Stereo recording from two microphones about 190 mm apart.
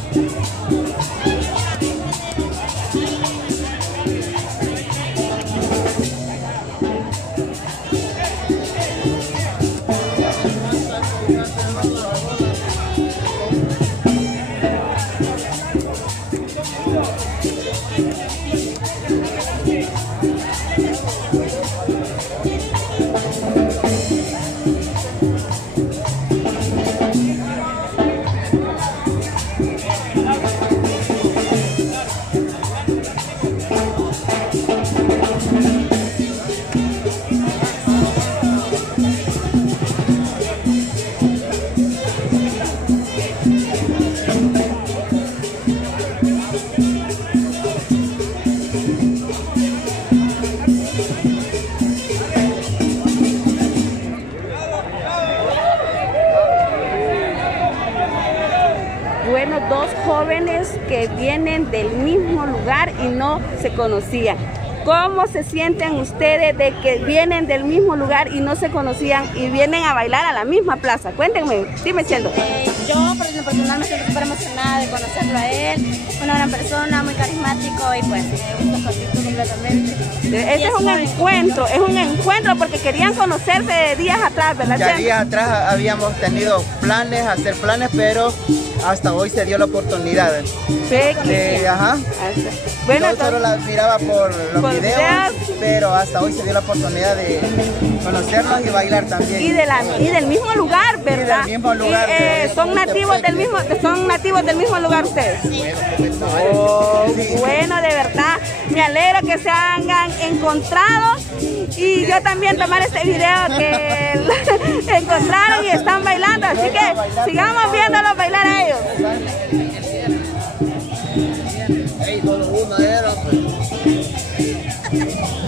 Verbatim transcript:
Bueno, dos jóvenes que vienen del mismo lugar y no se conocían. ¿Cómo se sienten ustedes de que vienen del mismo lugar y no se conocían y vienen a bailar a la misma plaza? Cuéntenme, dime siendo. Eh, yo personalmente estoy súper emocionada de conocerlo a él, una gran persona, muy carismático y pues me gusta su completamente. Este es un encuentro, es un encuentro porque querían conocerse días atrás, ¿verdad? Ya días atrás habíamos tenido planes, hacer planes, pero hasta hoy se dio la oportunidad. Sí, de, ajá. Bueno, yo solo la miraba por los por videos, videos, pero hasta hoy se dio la oportunidad de conocernos y bailar también. Y, de la, y del mismo lugar, ¿verdad? Y del mismo lugar. Y, eh, son nativos del mismo, son nativos del mismo lugar ustedes. Sí. Oh, sí. Bueno, de verdad, me alegro que se hayan encontrado y yo también tomar este video que encontraron y están bailando, así que sigamos viéndolos bailar a ellos. Hey, solo uno era, pues.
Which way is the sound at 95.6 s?
15° right (ahead or behind).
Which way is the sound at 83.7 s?
Centre (ahead or behind).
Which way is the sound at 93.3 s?
20° right (ahead or behind).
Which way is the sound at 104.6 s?
Centre (ahead or behind).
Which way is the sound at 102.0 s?
Centre (ahead or behind).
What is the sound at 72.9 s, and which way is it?
Speech, 30° left (ahead or behind).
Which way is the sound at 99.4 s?
Centre (ahead or behind).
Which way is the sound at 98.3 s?
15° right (ahead or behind).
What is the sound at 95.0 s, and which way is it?
Speech, centre (ahead or behind).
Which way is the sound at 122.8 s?
60° right (ahead or behind).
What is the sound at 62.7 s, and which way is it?
A woman's voice, centre (ahead or behind).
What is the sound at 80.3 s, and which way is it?
A woman's voice, centre (ahead or behind).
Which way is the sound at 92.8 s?
5° left (ahead or behind).